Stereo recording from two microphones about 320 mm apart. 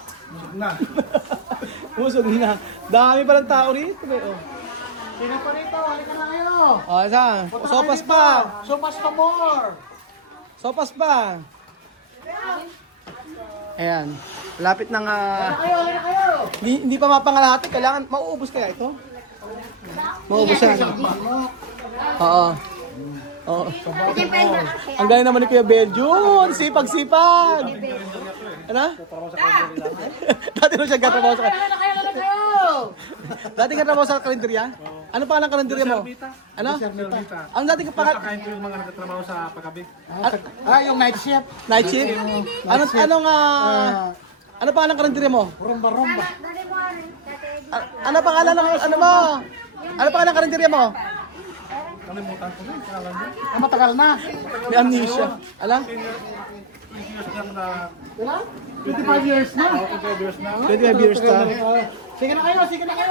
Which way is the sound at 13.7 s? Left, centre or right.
Centre.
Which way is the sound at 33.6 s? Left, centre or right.
Centre.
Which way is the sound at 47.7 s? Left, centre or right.
Centre.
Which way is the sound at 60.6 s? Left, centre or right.
Right.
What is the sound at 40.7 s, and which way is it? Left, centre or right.
Speech, left.